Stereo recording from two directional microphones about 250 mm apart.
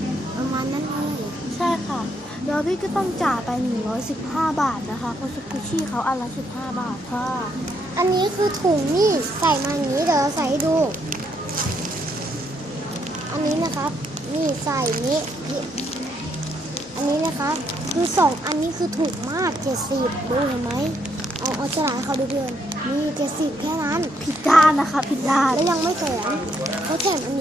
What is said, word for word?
ประมาณนั้นเลยใช่ค่ะแล้วพี่ก็ต้องจ่ายไปหนึ่งร้อยสิบห้าบาทนะคะเพราะสกุชชี่เขาอันละสิบห้าบาทค่ะอันนี้คือถุงนี่ใส่มาอย่างนี้เดี๋ยวเราใส่ให้ดูอันนี้นะครับนี่ใส่นี้อันนี้นะคะคือสองอันนี้คือถูกมากเจ็ดสิบดูเห็นไหมเอาเอาฉลากให้เขาดูเพื่อนนี่เจ็ดสิบแค่นั้นผิดด้านนะคะผิดด้านแล้วยังไม่แถมเขาแถมอันนี้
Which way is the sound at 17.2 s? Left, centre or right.
Centre.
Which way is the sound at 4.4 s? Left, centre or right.
Centre.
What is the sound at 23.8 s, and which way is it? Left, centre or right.
Speech, centre.